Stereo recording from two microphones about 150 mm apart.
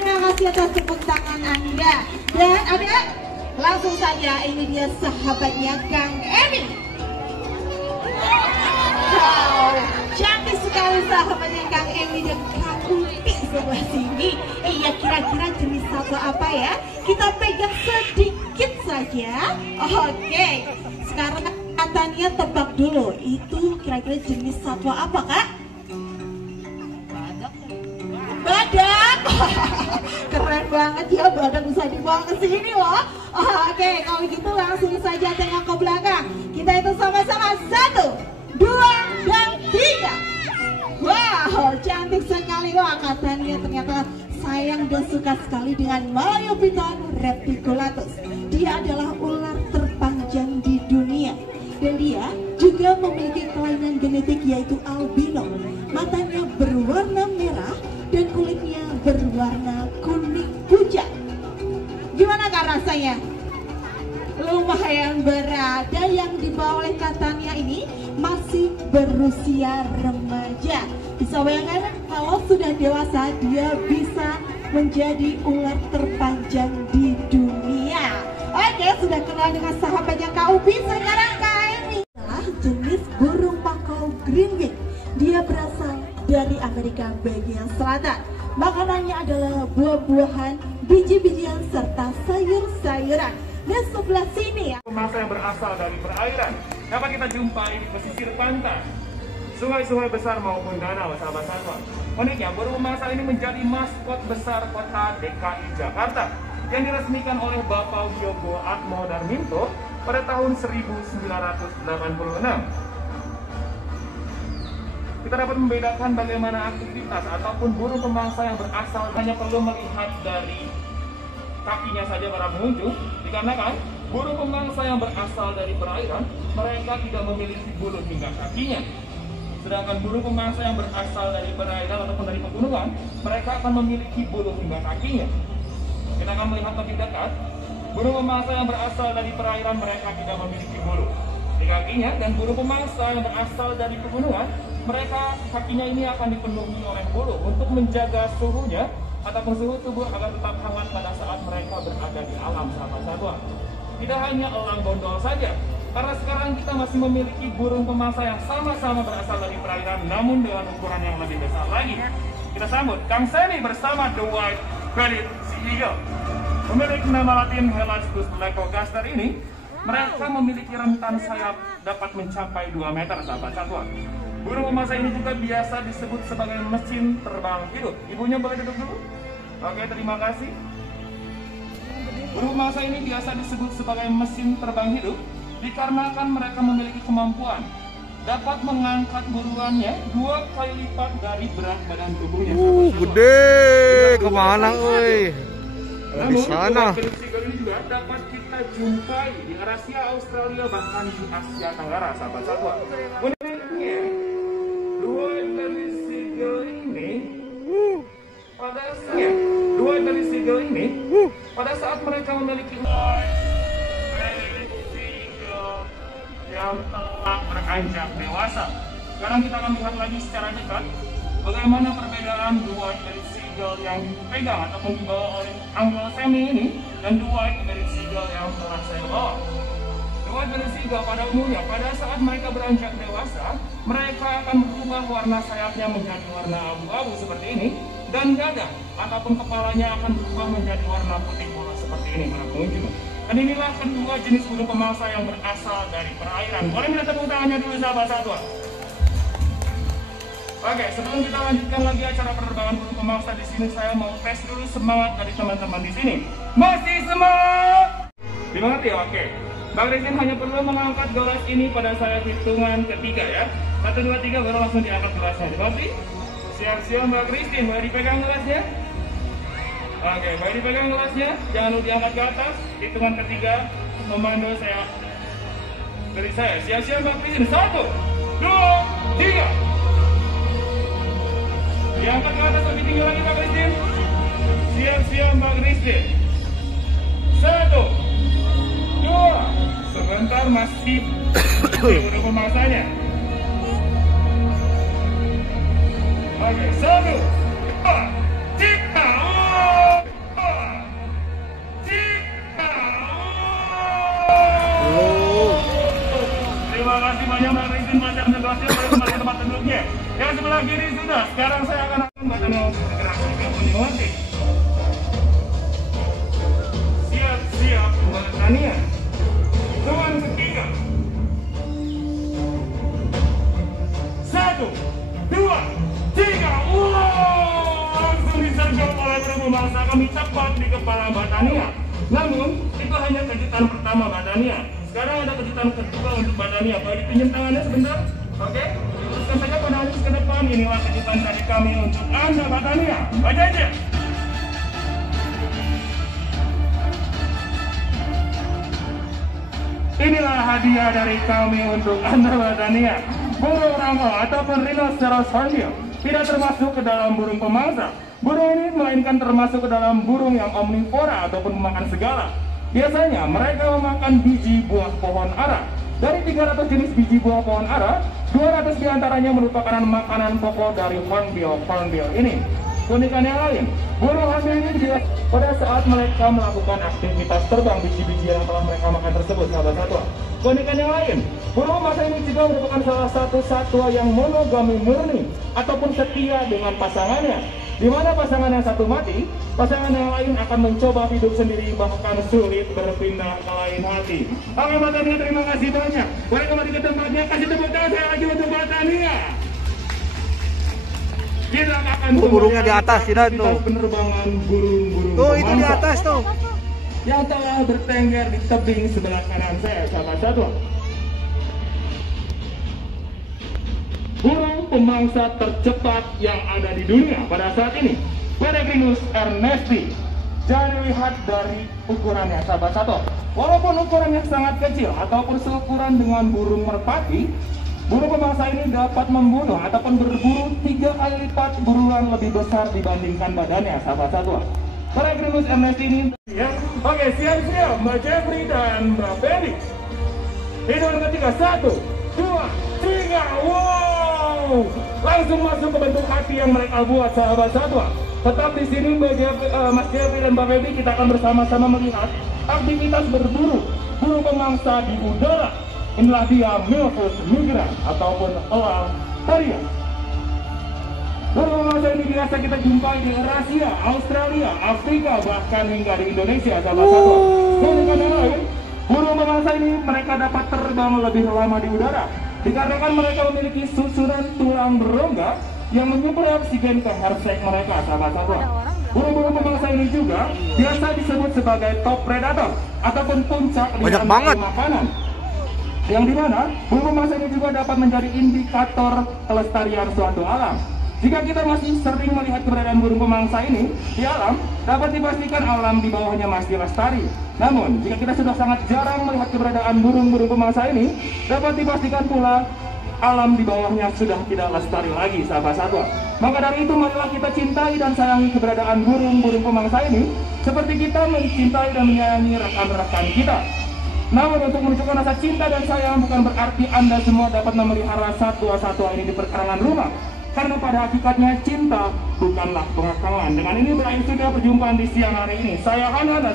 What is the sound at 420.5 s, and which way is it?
A man's voice, 25° left (ahead or behind).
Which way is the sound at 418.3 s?
55° left (ahead or behind).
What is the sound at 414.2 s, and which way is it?
Music, 65° left (ahead or behind).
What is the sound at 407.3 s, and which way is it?
Speech, 70° left (ahead or behind).